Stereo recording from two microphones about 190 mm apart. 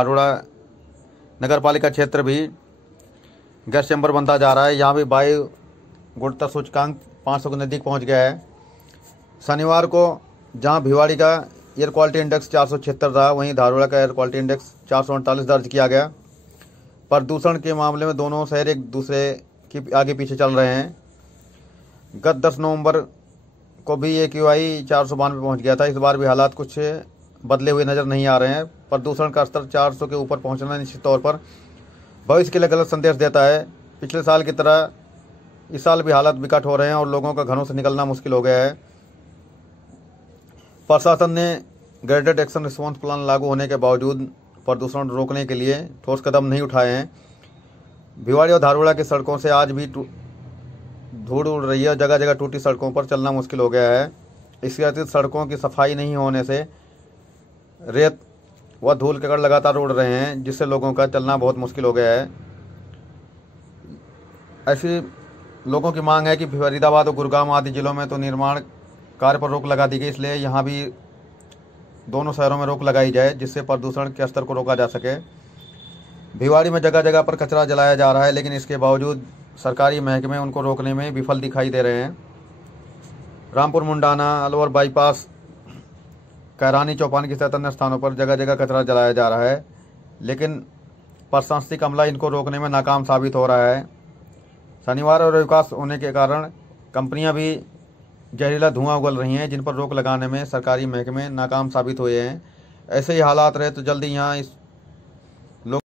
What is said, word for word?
अरोड़ा नगर पालिका क्षेत्र भी गैस चैम्बर बनता जा रहा है। यहाँ भी वायु गुणवत्ता सूचकांक पाँच सौ के नज़दीक पहुँच गया है। शनिवार को जहाँ भिवाड़ी का एयर क्वालिटी इंडेक्स चार सौ छिहत्तर था, वहीं धारोड़ा का एयर क्वालिटी इंडेक्स चार सौ अड़तालीस दर्ज किया गया। प्रदूषण के मामले में दोनों शहर एक दूसरे की आगे पीछे चल रहे हैं। गत दस नवंबर को भी ए क्यू आई चार सौ बानवे पहुँच गया था। इस बार भी हालात कुछ बदले हुए नज़र नहीं आ रहे हैं। प्रदूषण का स्तर चार सौ के ऊपर पहुँचना निश्चित तौर पर भविष्य के लिए गलत संदेश देता है। पिछले साल की तरह इस साल भी हालात विकट हो रहे हैं और लोगों का घरों से निकलना मुश्किल हो गया है। प्रशासन ने ग्रेडेड एक्शन रिस्पॉन्स प्लान लागू होने के बावजूद प्रदूषण रोकने के लिए ठोस कदम नहीं उठाए हैं। भिवाड़ी और धारोड़ा की सड़कों से आज भी धूड़ उड़ रही है। जगह जगह टूटी सड़कों पर चलना मुश्किल हो गया है। इसके अतिरिक्त सड़कों की सफाई नहीं होने से रेत व धूल के कण लगातार उड़ रहे हैं, जिससे लोगों का चलना बहुत मुश्किल हो गया है। ऐसी लोगों की मांग है कि फरीदाबाद और गुरुग्राम आदि जिलों में तो निर्माण कार्य पर रोक लगा दी गई, इसलिए यहाँ भी दोनों शहरों में रोक लगाई जाए, जिससे प्रदूषण के स्तर को रोका जा सके। भिवाड़ी में जगह जगह पर कचरा जलाया जा रहा है, लेकिन इसके बावजूद सरकारी महकमे उनको रोकने में विफल दिखाई दे रहे हैं। रामपुर मुंडाना, अलवर बाईपास, कैरानी चौपान की सहित अन्य स्थानों पर जगह जगह कचरा जलाया जा रहा है, लेकिन प्रशासनिक अमला इनको रोकने में नाकाम साबित हो रहा है। शनिवार और रविवार होने के कारण कंपनियां भी जहरीला धुआं उगल रही हैं, जिन पर रोक लगाने में सरकारी महकमे नाकाम साबित हुए हैं। ऐसे ही हालात रहे तो जल्दी यहाँ इस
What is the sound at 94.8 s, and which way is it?
A man's voice, 10° left (ahead or behind).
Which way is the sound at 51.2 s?
Centre (ahead or behind).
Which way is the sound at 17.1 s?
5° left (ahead or behind).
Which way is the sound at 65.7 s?
5° left (ahead or behind).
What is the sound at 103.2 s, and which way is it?
A man's voice, 15° left (ahead or behind).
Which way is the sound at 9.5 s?
Centre (ahead or behind).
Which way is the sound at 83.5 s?
10° left (ahead or behind).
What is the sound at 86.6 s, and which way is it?
A man's voice, 10° left (ahead or behind).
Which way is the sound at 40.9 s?
5° left (ahead or behind).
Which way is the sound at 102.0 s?
5° right (ahead or behind).